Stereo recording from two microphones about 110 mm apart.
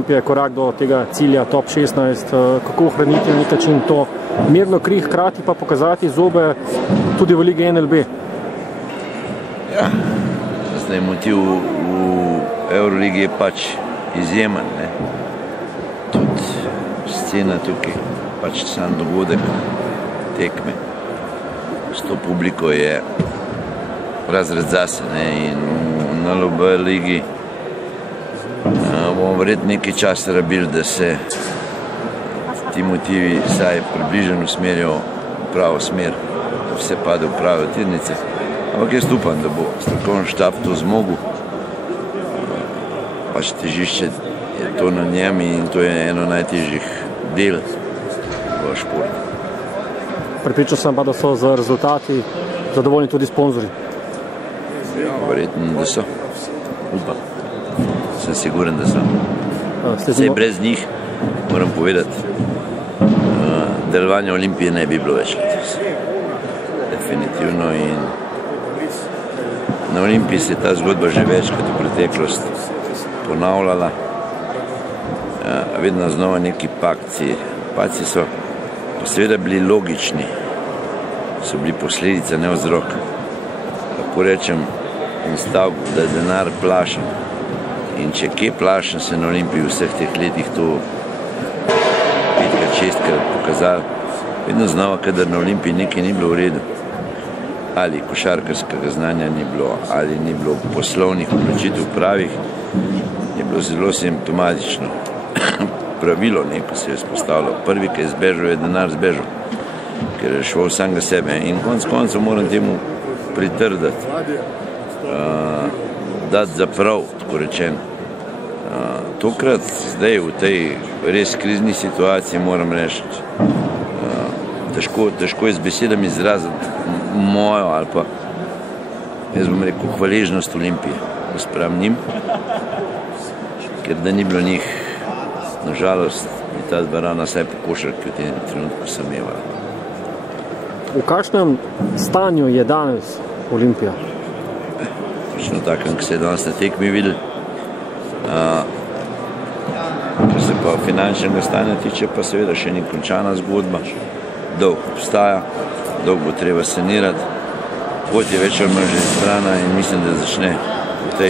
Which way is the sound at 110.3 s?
5° right (ahead or behind).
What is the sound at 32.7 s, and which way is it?
Speech, centre (ahead or behind).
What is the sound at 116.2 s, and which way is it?
Speech, 5° right (ahead or behind).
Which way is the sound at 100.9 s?
Centre (ahead or behind).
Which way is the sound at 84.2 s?
5° right (ahead or behind).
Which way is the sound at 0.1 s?
35° left (ahead or behind).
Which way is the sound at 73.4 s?
5° right (ahead or behind).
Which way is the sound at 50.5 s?
30° left (ahead or behind).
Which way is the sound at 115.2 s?
5° right (ahead or behind).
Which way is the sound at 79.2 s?
Centre (ahead or behind).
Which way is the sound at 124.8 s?
5° right (ahead or behind).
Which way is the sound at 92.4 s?
5° right (ahead or behind).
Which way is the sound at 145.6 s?
5° right (ahead or behind).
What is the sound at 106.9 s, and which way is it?
Speech, 5° right (ahead or behind).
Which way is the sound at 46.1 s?
5° right (ahead or behind).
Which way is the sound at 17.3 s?
5° right (ahead or behind).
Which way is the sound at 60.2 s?
Centre (ahead or behind).